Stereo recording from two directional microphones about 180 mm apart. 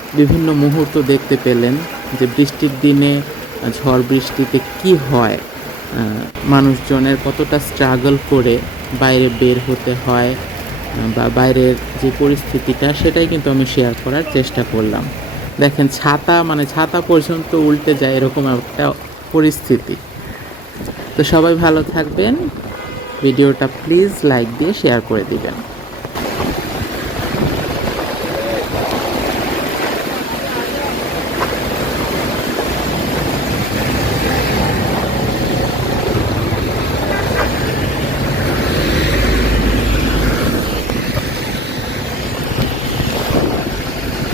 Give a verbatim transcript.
বিভিন্ন মুহূর্ত দেখতে পেলেন যে বৃষ্টির দিনে ঝড় বৃষ্টিতে কি হয়, মানুষজনের কতটা স্ট্রাগল করে বাইরে বের হতে হয় বা বাইরের যে পরিস্থিতিটা সেটাই কিন্তু আমি শেয়ার করার চেষ্টা করলাম। দেখেন ছাতা মানে ছাতা পর্যন্ত উল্টে যায় এরকম একটা পরিস্থিতি। তো সবাই ভালো থাকবেন, ভিডিওটা প্লিজ লাইক দিয়ে শেয়ার করে দিবেন।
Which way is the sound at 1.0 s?
20° left (ahead or behind).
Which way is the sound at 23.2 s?
25° left (ahead or behind).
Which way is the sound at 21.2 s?
25° left (ahead or behind).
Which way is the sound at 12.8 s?
25° left (ahead or behind).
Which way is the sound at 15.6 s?
20° left (ahead or behind).